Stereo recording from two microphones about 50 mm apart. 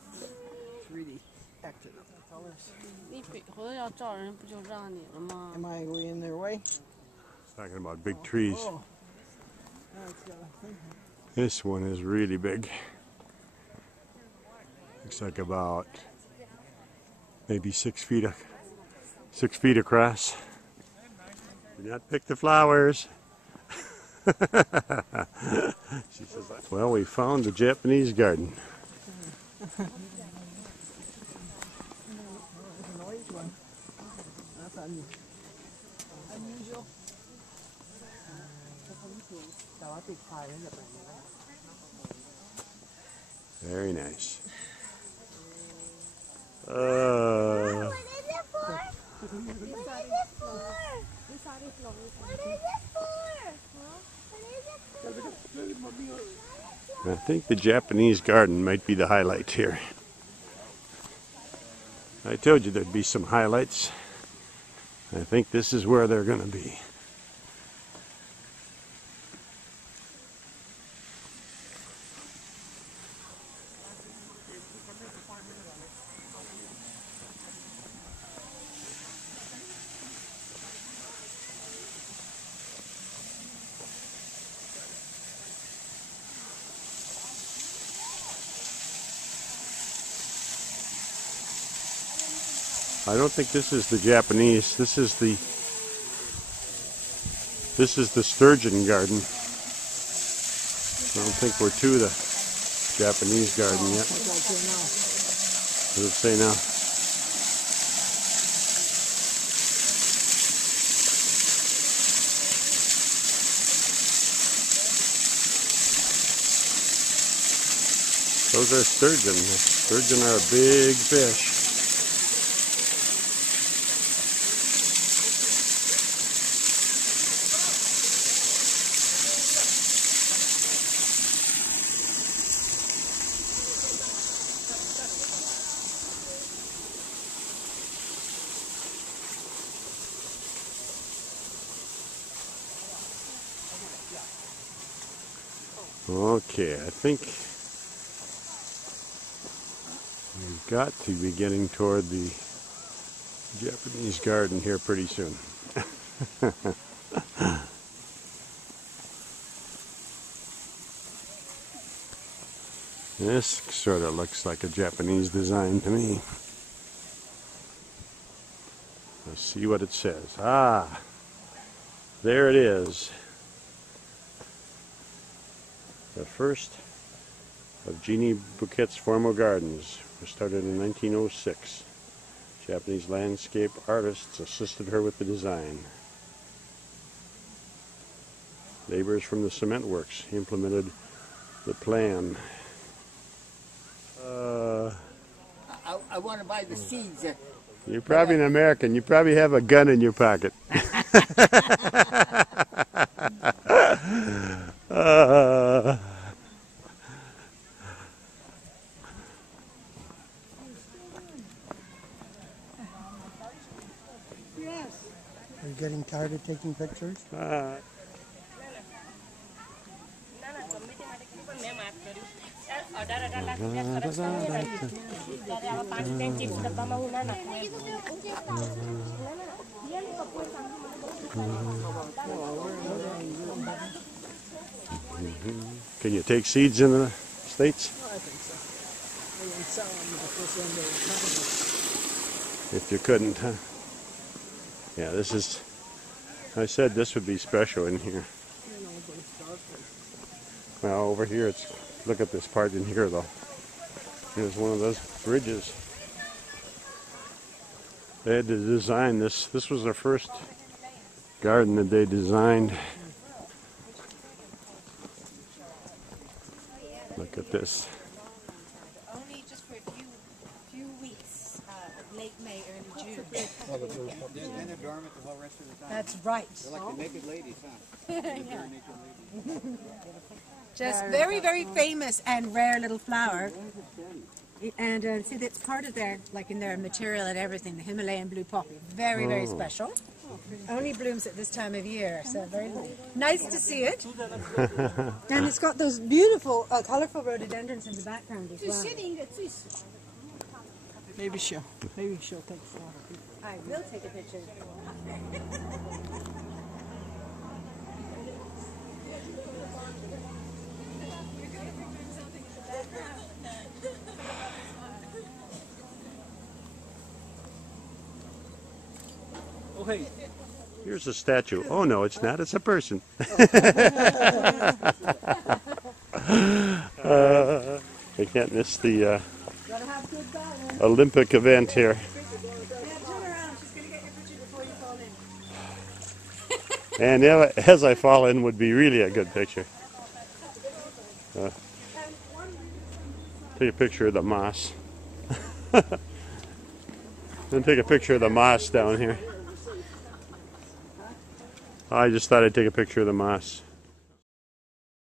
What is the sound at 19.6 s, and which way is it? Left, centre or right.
Speech, centre.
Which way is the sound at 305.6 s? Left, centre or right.
Right.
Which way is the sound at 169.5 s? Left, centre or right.
Centre.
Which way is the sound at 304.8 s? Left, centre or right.
Right.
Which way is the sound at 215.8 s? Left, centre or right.
Left.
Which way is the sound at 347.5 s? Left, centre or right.
Centre.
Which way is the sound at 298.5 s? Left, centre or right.
Right.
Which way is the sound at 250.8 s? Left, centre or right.
Centre.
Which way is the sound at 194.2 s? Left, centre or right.
Centre.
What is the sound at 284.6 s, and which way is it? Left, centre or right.
Speech, left.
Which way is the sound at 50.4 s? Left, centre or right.
Left.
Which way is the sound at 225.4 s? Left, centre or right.
Centre.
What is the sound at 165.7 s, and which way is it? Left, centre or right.
Speech, right.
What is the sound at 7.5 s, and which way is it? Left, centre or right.
Speech, centre.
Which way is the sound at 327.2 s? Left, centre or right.
Centre.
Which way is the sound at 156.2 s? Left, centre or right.
Right.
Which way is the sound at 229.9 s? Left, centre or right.
Left.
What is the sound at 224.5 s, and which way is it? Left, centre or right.
Speech, centre.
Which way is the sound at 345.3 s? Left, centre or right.
Centre.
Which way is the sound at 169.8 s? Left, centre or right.
Right.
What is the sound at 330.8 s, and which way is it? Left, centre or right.
Speech, centre.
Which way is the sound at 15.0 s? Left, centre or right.
Centre.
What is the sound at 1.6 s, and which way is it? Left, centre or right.
Speech, right.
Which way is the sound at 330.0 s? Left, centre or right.
Left.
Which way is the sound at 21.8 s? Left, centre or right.
Centre.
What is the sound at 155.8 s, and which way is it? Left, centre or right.
Speech, right.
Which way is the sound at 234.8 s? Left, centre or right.
Left.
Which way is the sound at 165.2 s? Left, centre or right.
Right.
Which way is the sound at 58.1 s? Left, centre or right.
Right.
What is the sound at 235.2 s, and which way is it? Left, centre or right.
Music, left.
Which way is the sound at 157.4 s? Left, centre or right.
Right.